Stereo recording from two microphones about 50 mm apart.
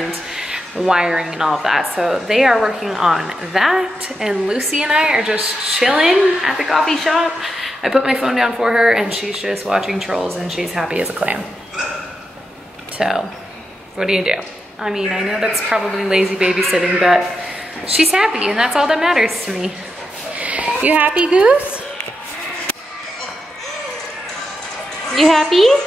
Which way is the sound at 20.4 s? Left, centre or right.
Right.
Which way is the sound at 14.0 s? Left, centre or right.
Centre.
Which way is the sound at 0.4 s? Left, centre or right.
Centre.